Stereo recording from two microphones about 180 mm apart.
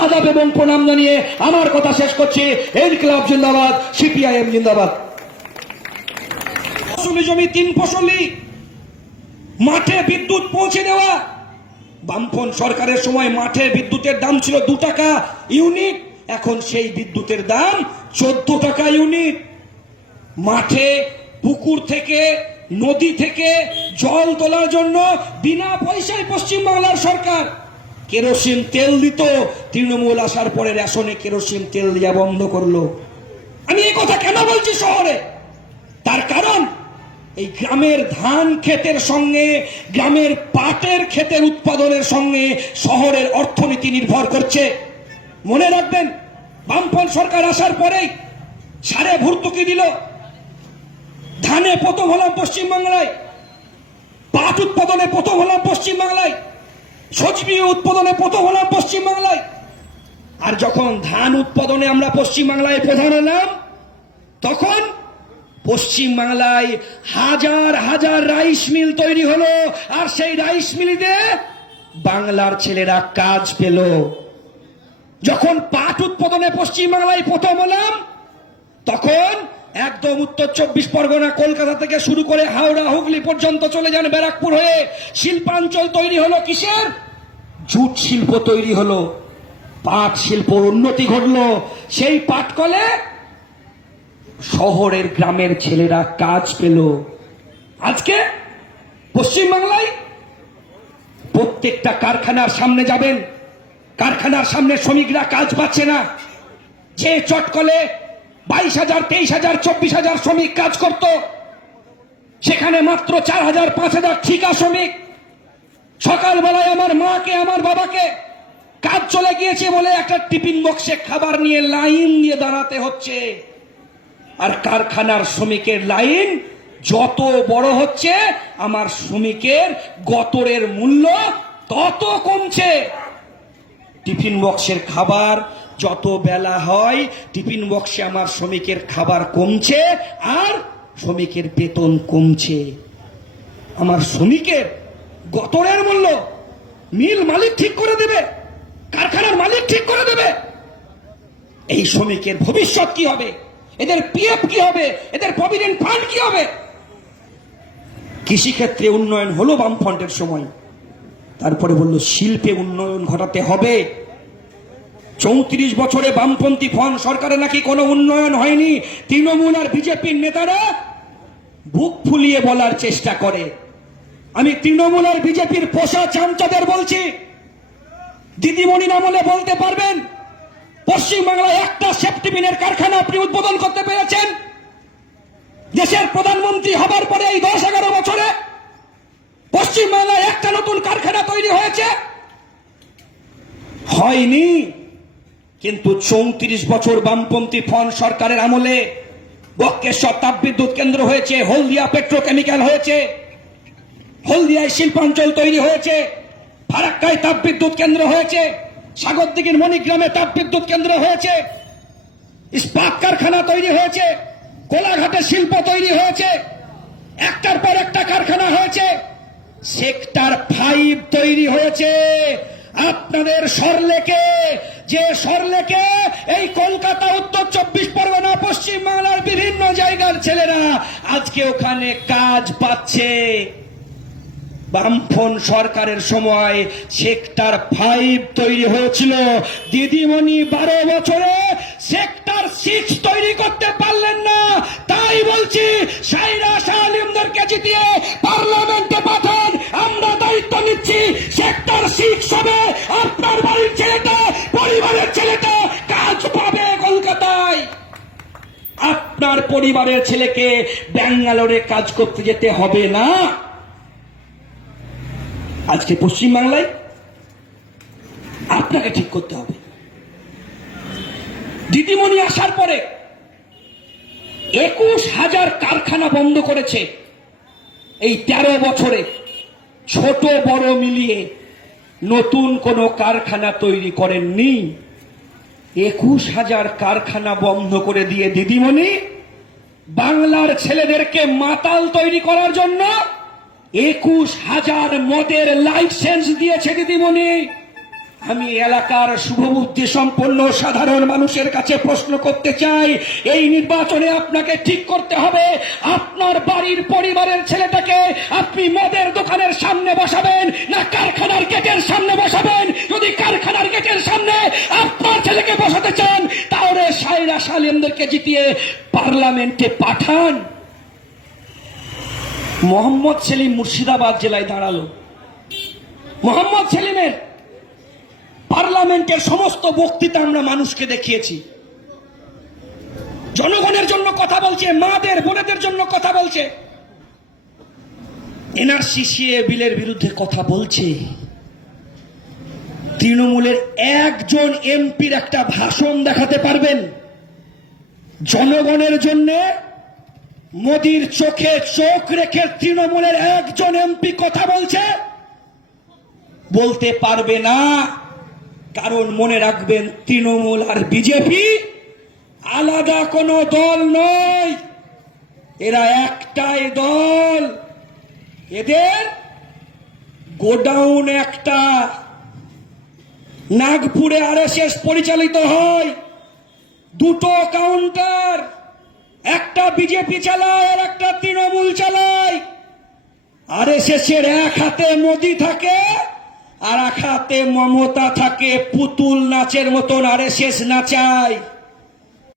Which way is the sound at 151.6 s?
45° left (ahead or behind).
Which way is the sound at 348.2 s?
45° left (ahead or behind).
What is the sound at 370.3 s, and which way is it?
A man's voice, 50° left (ahead or behind).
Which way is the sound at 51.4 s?
45° left (ahead or behind).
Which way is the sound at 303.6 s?
30° left (ahead or behind).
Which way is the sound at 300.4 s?
25° left (ahead or behind).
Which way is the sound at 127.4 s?
30° left (ahead or behind).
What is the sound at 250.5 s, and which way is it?
Music, 35° left (ahead or behind).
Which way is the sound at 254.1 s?
40° left (ahead or behind).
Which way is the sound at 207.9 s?
40° left (ahead or behind).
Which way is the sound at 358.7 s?
45° left (ahead or behind).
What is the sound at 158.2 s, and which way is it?
A woman's voice, 5° left (ahead or behind).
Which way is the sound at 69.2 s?
45° left (ahead or behind).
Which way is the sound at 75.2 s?
45° left (ahead or behind).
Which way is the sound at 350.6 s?
45° left (ahead or behind).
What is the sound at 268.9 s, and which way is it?
A man's voice, 35° left (ahead or behind).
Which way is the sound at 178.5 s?
40° left (ahead or behind).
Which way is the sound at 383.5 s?
45° left (ahead or behind).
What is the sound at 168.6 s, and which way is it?
A man's voice, 30° left (ahead or behind).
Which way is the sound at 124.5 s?
30° left (ahead or behind).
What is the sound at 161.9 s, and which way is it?
A man's voice, 5° left (ahead or behind).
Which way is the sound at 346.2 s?
45° left (ahead or behind).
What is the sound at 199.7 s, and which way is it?
Music, 40° left (ahead or behind).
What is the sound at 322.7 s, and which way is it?
Speech, 25° left (ahead or behind).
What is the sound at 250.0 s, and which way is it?
Music, 10° left (ahead or behind).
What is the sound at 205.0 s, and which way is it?
Music, 40° left (ahead or behind).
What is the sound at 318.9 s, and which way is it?
Speech, 30° left (ahead or behind).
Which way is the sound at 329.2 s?
40° left (ahead or behind).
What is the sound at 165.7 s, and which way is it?
A man's voice, 30° left (ahead or behind).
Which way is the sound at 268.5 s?
35° left (ahead or behind).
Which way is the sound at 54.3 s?
45° left (ahead or behind).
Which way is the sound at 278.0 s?
30° left (ahead or behind).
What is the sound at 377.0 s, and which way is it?
A man's voice, 45° left (ahead or behind).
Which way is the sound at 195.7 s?
Centre (ahead or behind).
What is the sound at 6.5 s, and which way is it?
Run, 10° right (ahead or behind).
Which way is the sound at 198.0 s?
45° left (ahead or behind).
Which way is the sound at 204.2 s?
Centre (ahead or behind).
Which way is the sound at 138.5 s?
45° left (ahead or behind).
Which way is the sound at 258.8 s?
35° left (ahead or behind).